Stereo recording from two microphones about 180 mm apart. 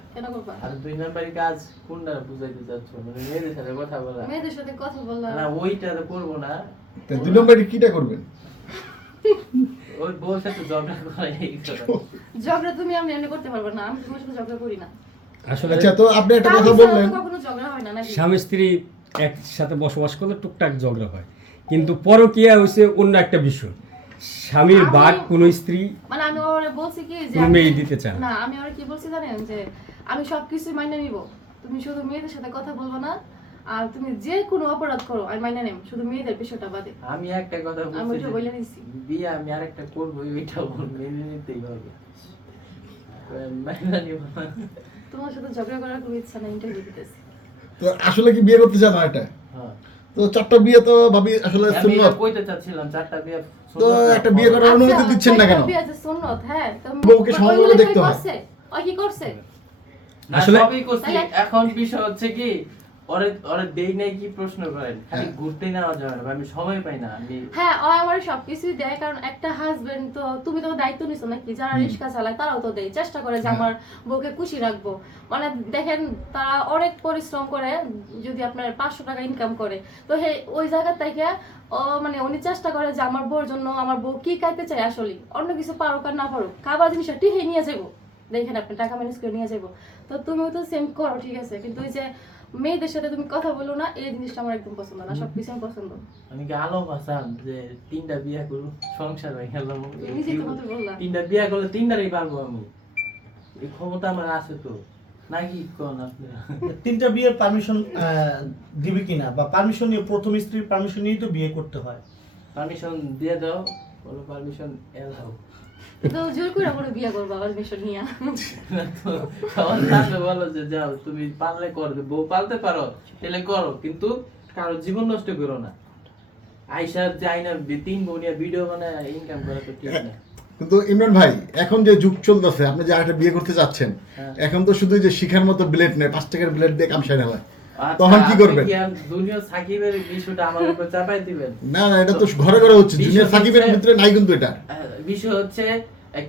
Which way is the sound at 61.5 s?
10° right (ahead or behind).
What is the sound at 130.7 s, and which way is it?
Speech, 50° left (ahead or behind).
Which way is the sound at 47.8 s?
45° left (ahead or behind).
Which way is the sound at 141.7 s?
55° left (ahead or behind).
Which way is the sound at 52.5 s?
10° right (ahead or behind).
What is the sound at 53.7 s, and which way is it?
A man's voice, 55° left (ahead or behind).